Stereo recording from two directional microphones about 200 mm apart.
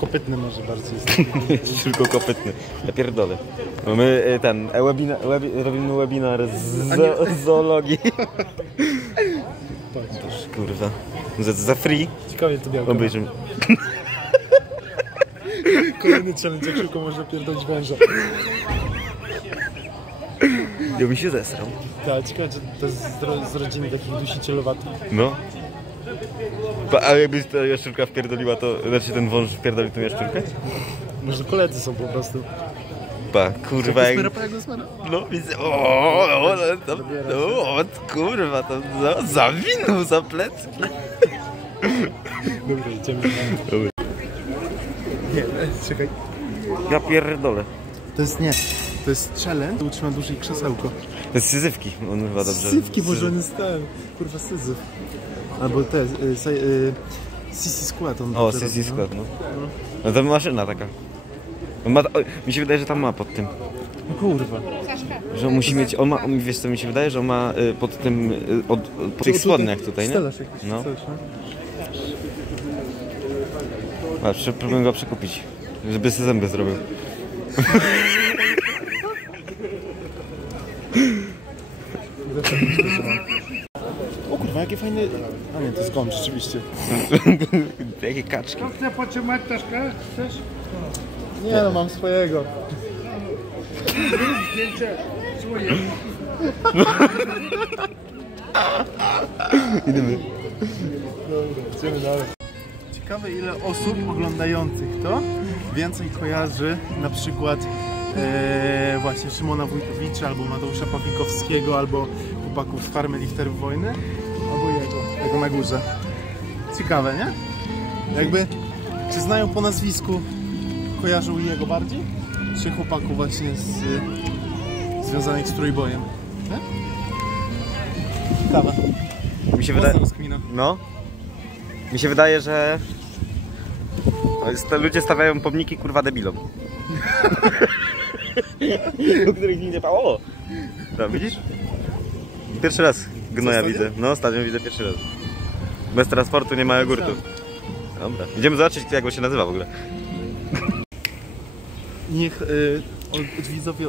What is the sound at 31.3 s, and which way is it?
Speech, 35° right (ahead or behind).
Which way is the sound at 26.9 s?
5° right (ahead or behind).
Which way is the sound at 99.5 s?
15° right (ahead or behind).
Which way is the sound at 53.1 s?
25° left (ahead or behind).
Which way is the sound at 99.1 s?
55° right (ahead or behind).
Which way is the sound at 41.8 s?
Centre (ahead or behind).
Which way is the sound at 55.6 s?
20° left (ahead or behind).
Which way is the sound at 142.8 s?
5° right (ahead or behind).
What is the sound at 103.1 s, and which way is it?
Speech, 5° left (ahead or behind).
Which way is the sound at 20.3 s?
10° right (ahead or behind).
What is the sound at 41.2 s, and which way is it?
Chatter, 5° left (ahead or behind).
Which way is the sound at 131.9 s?
20° right (ahead or behind).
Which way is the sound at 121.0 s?
15° right (ahead or behind).